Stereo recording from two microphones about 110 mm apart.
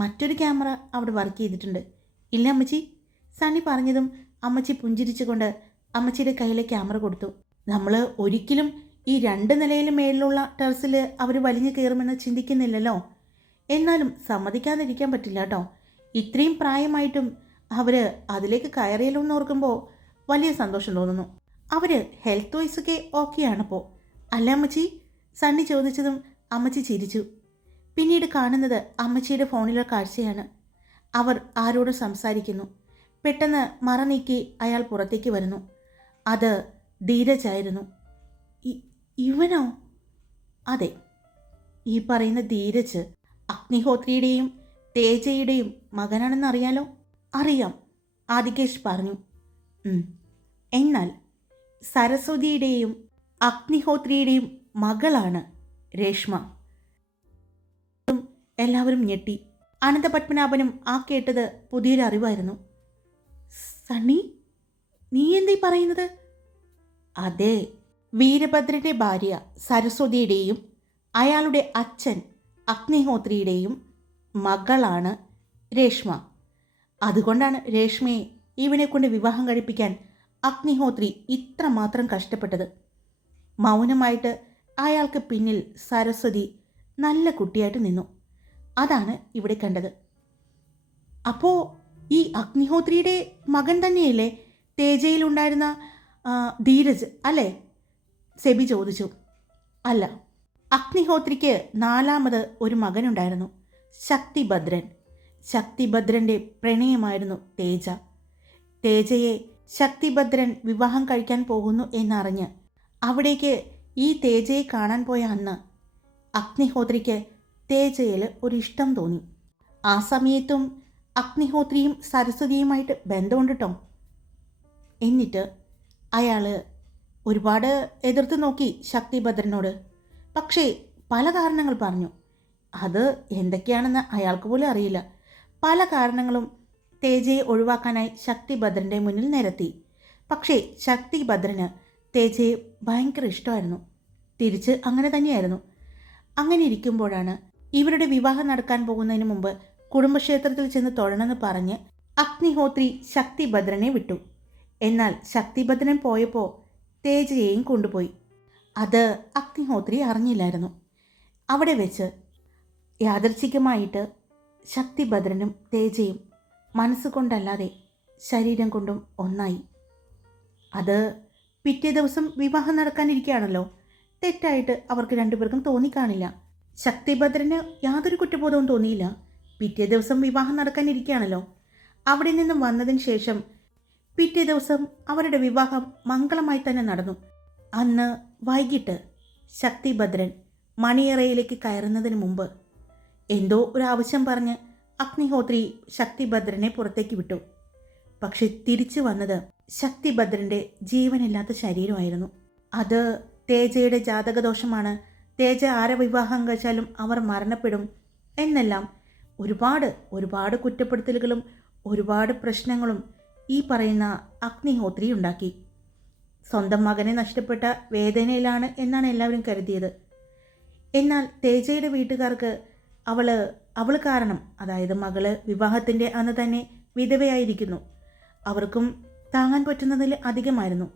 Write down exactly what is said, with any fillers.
മറ്റൊരു ക്യാമറ അവിടെ വർക്ക് ചെയ്തിട്ടുണ്ട്. ഇല്ല അമ്മച്ചി. സണ്ണി പറഞ്ഞതും അമ്മച്ചി പുഞ്ചിരിച്ചുകൊണ്ട് അമ്മച്ചിയുടെ കയ്യിലെ ക്യാമറ കൊടുത്തു. നമ്മൾ ഒരിക്കലും ഈ രണ്ട് നിലയിലും മേളിലുള്ള ടെറസിൽ അവർ വലിഞ്ഞു കയറുമെന്ന് ചിന്തിക്കുന്നില്ലല്ലോ. എന്നാലും സമ്മതിക്കാതിരിക്കാൻ പറ്റില്ല കേട്ടോ. ഇത്രയും പ്രായമായിട്ടും അവർ അതിലേക്ക് കയറിയല്ലോ ഓർക്കുമ്പോൾ വലിയ സന്തോഷം തോന്നുന്നു. അവർ ഹെൽത്ത് വൈസൊക്കെ ഓക്കെയാണിപ്പോൾ അല്ല അമ്മച്ചി? സണ്ണി ചോദിച്ചതും അമ്മച്ചി ചിരിച്ചു. പിന്നീട് കാണുന്നത് അമ്മച്ചിയുടെ ഫോണിലെ കാഴ്ചയാണ്. അവർ ആരോട് സംസാരിക്കുന്നു. പെട്ടെന്ന് മറ നീക്കി അയാൾ പുറത്തേക്ക് വരുന്നു. അത് ധീരജായിരുന്നു. ഇവനോ? അതെ, ഈ പറയുന്ന ധീരജ് അഗ്നിഹോത്രിയുടെയും തേജയുടെയും മകനാണെന്നറിയാലോ. അറിയാം, ആദികേഷ് പറഞ്ഞു. എന്നാൽ സരസ്വതിയുടെയും അഗ്നിഹോത്രിയുടെയും മകളാണ് രേഷ്മ. എല്ലാവരും ഞെട്ടി. അനന്തപത്മനാഭനും ആ കേട്ടത് പുതിയൊരു അറിവായിരുന്നു. സണ്ണി, നീ എന്തായി പറയുന്നത്? അതെ, വീരഭദ്രന്റെ ഭാര്യ സരസ്വതിയുടെയും അയാളുടെ അച്ഛൻ അഗ്നിഹോത്രിയുടെയും മകളാണ് രേഷ്മ. അതുകൊണ്ടാണ് രേഷ്മയെ ഇവനെ കൊണ്ട് വിവാഹം കഴിപ്പിക്കാൻ അഗ്നിഹോത്രി ഇത്രമാത്രം കഷ്ടപ്പെട്ടത്. മൗനമായിട്ട് അയാൾക്ക് പിന്നിൽ സരസ്വതി നല്ല കുട്ടിയായിട്ട് നിന്നു. അതാണ് ഇവിടെ കണ്ടത്. അപ്പോൾ ഈ അഗ്നിഹോത്രിയുടെ മകൻ തന്നെയല്ലേ തേജയിലുണ്ടായിരുന്ന ധീരജ് അല്ലേ? സെബി ചോദിച്ചു. അല്ല, അഗ്നിഹോത്രിക്ക് നാലാമത് ഒരു മകനുണ്ടായിരുന്നു, ശക്തിഭദ്രൻ. ശക്തിഭദ്രൻ്റെ പ്രണയമായിരുന്നു തേജ. തേജയെ ശക്തിഭദ്രൻ വിവാഹം കഴിക്കാൻ പോകുന്നു എന്നറിഞ്ഞ് അവിടേക്ക് ഈ തേജയെ കാണാൻ പോയ അന്ന് അഗ്നിഹോത്രിക്ക് തേജയിൽ ഒരു ഇഷ്ടം തോന്നി. ആ സമയത്തും അഗ്നിഹോത്രിയും സരസ്വതിയുമായിട്ട് ബന്ധമുണ്ട് കേട്ടോ. എന്നിട്ട് അയാൾ ഒരുപാട് എതിർത്ത് നോക്കി ശക്തിഭദ്രനോട്. പക്ഷേ പല കാരണങ്ങൾ പറഞ്ഞു. അത് എന്തൊക്കെയാണെന്ന് അയാൾക്ക് പോലും അറിയില്ല. പല കാരണങ്ങളും തേജയെ ഒഴിവാക്കാനായി ശക്തിഭദ്രൻ്റെ മുന്നിൽ നിരത്തി. പക്ഷേ ശക്തിഭദ്രന് തേജയെ ഭയങ്കര ഇഷ്ടമായിരുന്നു. തിരിച്ച് അങ്ങനെ തന്നെയായിരുന്നു. അങ്ങനെ ഇരിക്കുമ്പോഴാണ് ഇവരുടെ വിവാഹം നടക്കാൻ പോകുന്നതിന് മുമ്പ് കുടുംബക്ഷേത്രത്തിൽ ചെന്ന് തൊഴണമെന്ന് പറഞ്ഞ് അഗ്നിഹോത്രി ശക്തിഭദ്രനെ വിട്ടു. എന്നാൽ ശക്തിഭദ്രൻ പോയപ്പോൾ തേജയെയും കൊണ്ടുപോയി. അത് അഗ്നിഹോത്രി അറിഞ്ഞില്ലായിരുന്നു. അവിടെ വെച്ച് യാദൃച്ഛികമായിട്ട് ശക്തിഭദ്രനും തേജയും മനസ്സുകൊണ്ടല്ലാതെ ശരീരം കൊണ്ടും ഒന്നായി. അത് പിറ്റേ ദിവസം വിവാഹം നടക്കാനിരിക്കുകയാണല്ലോ. തെറ്റായിട്ട് അവർക്ക് രണ്ടുപേർക്കും തോന്നിക്കാണില്ല. ശക്തിഭദ്രന് യാതൊരു കുറ്റബോധവും തോന്നിയില്ല. പിറ്റേ ദിവസം വിവാഹം നടക്കാനിരിക്കുകയാണല്ലോ. അവിടെ നിന്നും വന്നതിന് ശേഷം പിറ്റേ ദിവസം അവരുടെ വിവാഹം മംഗളമായി തന്നെ നടന്നു. അന്ന് വൈകിട്ട് ശക്തിഭദ്രൻ മണിയറയിലേക്ക് കയറുന്നതിന് മുമ്പ് എന്തോ ഒരു ആവശ്യം പറഞ്ഞ് അഗ്നിഹോത്രി ശക്തിഭദ്രനെ പുറത്തേക്ക് വിട്ടു. പക്ഷെ തിരിച്ചു വന്നത് ശക്തിഭദ്രൻ്റെ ജീവനില്ലാത്ത ശരീരമായിരുന്നു. അത് തേജയുടെ ജാതകദോഷമാണ്, തേജ ആരെ വിവാഹം കഴിച്ചാലും അവർ മരണപ്പെടും എന്നെല്ലാം ഒരുപാട് ഒരുപാട് കുറ്റപ്പെടുത്തലുകളും ഒരുപാട് പ്രശ്നങ്ങളും ഈ പറയുന്ന അഗ്നിഹോത്രി ഉണ്ടാക്കി. സ്വന്തം മകനെ നഷ്ടപ്പെട്ട വേദനയിലാണ് എന്നാണ് എല്ലാവരും കരുതിയത്. എന്നാൽ തേജയുടെ വീട്ടുകാർക്ക് അവൾ അവൾ കാരണം, അതായത് മകള് വിവാഹത്തിൻ്റെ അന്ന് തന്നെ വിധവയായിരിക്കുന്നു, അവർക്കും താങ്ങാൻ പറ്റുന്നതിൽ അധികമായിരുന്നു.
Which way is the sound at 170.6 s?
25° right (ahead or behind).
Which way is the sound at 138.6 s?
30° right (ahead or behind).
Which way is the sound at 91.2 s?
30° right (ahead or behind).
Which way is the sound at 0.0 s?
25° right (ahead or behind).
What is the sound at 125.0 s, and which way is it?
A woman's voice, 25° right (ahead or behind).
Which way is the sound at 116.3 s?
30° right (ahead or behind).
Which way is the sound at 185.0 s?
25° right (ahead or behind).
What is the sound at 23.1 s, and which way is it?
A woman's voice, 25° right (ahead or behind).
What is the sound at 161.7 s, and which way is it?
A woman's voice, 30° right (ahead or behind).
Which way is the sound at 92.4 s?
30° right (ahead or behind).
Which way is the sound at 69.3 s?
30° right (ahead or behind).